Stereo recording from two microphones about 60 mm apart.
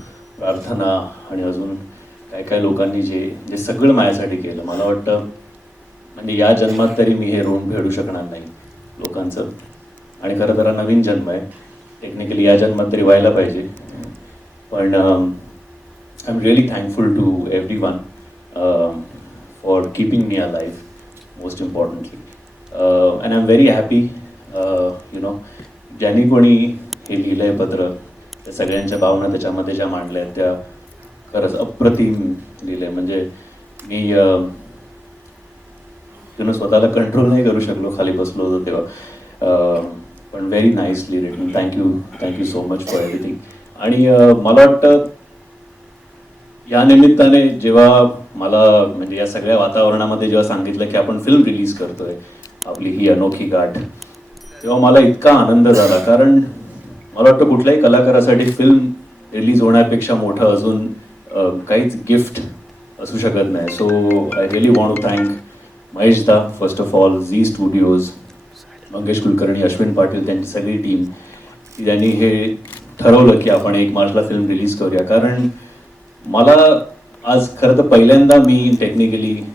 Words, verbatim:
प्रार्थना आणि अजून काय काय लोकांनी जे जे सगळं माझ्यासाठी केलं, मला वाटतं म्हणजे या जन्मात तरी मी हे ऋण फेडू शकणार नाही लोकांचं. आणि खरं तर नवीन जन्म आहे, टेक्निकली या जन्मात तरी व्हायला पाहिजे. पण I am really thankful to every one for keeping me a life, most importantly. And I am very happy you know ज्यांनी कोणी हे लिहिलं आहे पत्र, त्या सगळ्यांच्या भावना त्याच्यामध्ये ज्या मांडल्या आहेत त्या खरंच अप्रतिम लिहिलं आहे. म्हणजे मी यु नो स्वतःला कंट्रोल नाही करू शकलो, खाली बसलो होतो तेव्हा. पण very nicely return. Thank you thank you so much for everything. आणि मला वाटतं या निमित्ताने जेव्हा मला म्हणजे या सगळ्या वातावरणामध्ये जेव्हा सांगितलं की आपण फिल्म रिलीज करतोय आपली ही अनोखी गाठ, तेव्हा मला इतका आनंद झाला. कारण मला वाटतं कुठल्याही कलाकारासाठी फिल्म रिलीज होण्यापेक्षा मोठं अजून काहीच गिफ्ट असू शकत नाही. So I really want to thank Mahesh दा first of all, Zee studios, Mangesh Kulkarni, Ashwin Patil, त्यांची सगळी टीम, की त्यांनी हे ठरवलं की आपण एक मार्चला फिल्म रिलीज करूया. कारण मला आज खरं तर पहिल्यांदा मी टेक्निकली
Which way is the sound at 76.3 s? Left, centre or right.
Left.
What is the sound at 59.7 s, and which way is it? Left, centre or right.
Speech, left.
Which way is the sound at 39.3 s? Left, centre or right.
Left.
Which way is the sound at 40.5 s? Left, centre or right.
Left.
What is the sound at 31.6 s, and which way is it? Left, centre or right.
A man's voice, left.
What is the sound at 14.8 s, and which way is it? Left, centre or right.
A man's voice, left.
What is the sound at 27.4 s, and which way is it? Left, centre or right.
A man's voice, left.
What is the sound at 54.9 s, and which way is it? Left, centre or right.
A man's voice, left.